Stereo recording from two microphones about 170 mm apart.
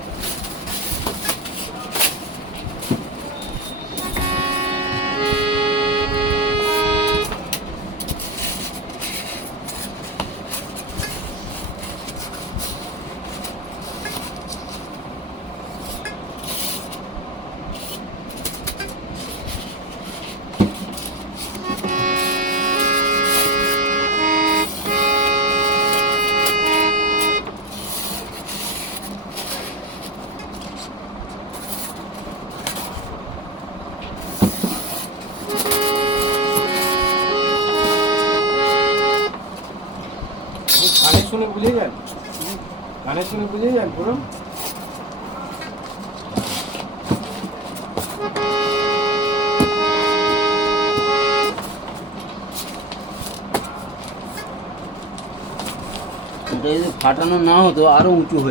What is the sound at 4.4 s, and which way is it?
Music, 35° right (ahead or behind).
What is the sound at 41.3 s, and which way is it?
Speech, 30° right (ahead or behind).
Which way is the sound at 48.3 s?
20° right (ahead or behind).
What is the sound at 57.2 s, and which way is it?
Speech, 50° left (ahead or behind).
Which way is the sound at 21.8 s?
50° right (ahead or behind).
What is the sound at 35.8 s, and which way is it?
Music, 30° right (ahead or behind).